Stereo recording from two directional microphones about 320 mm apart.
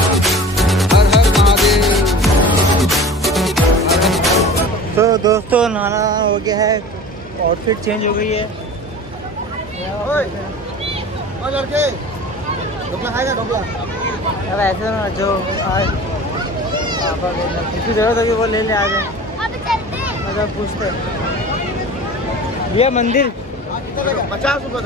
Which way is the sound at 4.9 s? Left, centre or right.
Centre.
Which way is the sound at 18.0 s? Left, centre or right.
Centre.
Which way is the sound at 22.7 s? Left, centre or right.
Centre.